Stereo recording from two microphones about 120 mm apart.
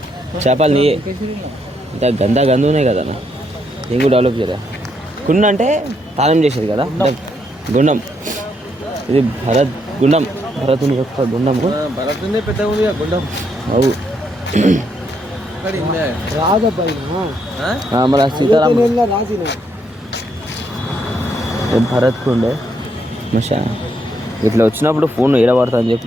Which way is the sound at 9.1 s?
65° right (ahead or behind).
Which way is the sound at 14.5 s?
85° right.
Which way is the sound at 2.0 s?
65° right (ahead or behind).